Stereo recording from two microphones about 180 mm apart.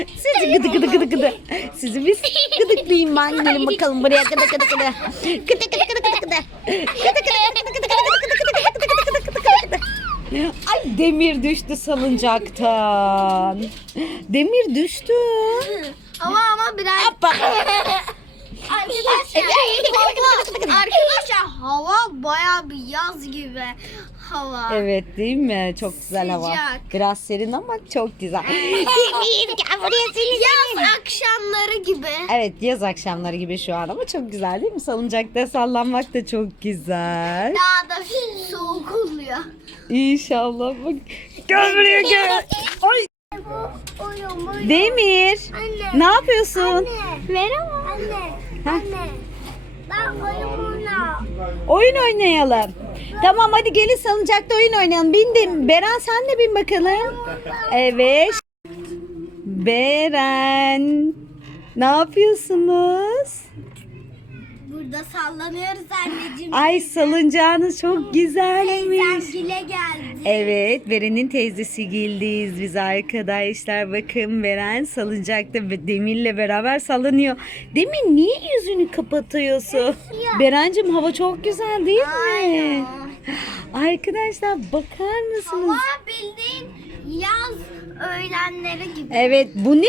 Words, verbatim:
Sizi gıdı gıdı gıdı gıdı. Sizi biz gıdıklayayım ben. Gelin bakalım buraya gıdı gıdı gıdı. Gıdı gıdı gıdı gıdı gıdı. Gıdı gıdı gıdı gıdı gıdı gıdı gıdı. Ay demir düştü salıncaktan. Demir düştü. Ama ama biraz. Arkadaşlar, hava, arkadaşlar hava bayağı bir yaz gibi hava. Evet değil mi? Çok güzel sıcak hava. Biraz serin ama çok güzel. Yaz akşamları gibi. Evet yaz akşamları gibi şu an ama çok güzel değil mi? Salıncakta sallanmak da çok güzel. Daha da soğuk oluyor. İnşallah bak. Gel buraya gel. Ay. Demir. Anne. Ne yapıyorsun? Anne. Merhaba. Anne. Anne. Ben oyun oynayalım. Oyun oynayalım. Tamam hadi gelin salıncakta oyun oynayalım. Bindim. Beren sen de bin bakalım. Evet. Beren. Ne yapıyorsunuz? Burada sallanıyoruz anneciğim. Ay salıncağınız çok güzelmiş. Teyzemgile geldi. Evet Beren'in teyzesi Gildiyiz biz arkadaşlar. Bakın Beren salıncakta Demir'le beraber sallanıyor. Demir niye yüzünü kapatıyorsun? Berencim hava çok güzel değil mi? Aynen. Arkadaşlar bakar mısınız? Hava bildiğin yaz öğlenleri gibi. Evet bu ne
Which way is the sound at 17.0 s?
5° left (ahead or behind).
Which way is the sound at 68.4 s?
10° left (ahead or behind).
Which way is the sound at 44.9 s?
5° left (ahead or behind).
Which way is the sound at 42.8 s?
20° left (ahead or behind).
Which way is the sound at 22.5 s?
20° left (ahead or behind).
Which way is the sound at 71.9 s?
15° left (ahead or behind).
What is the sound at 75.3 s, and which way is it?
A woman's voice, 10° left (ahead or behind).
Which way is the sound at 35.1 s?
10° left (ahead or behind).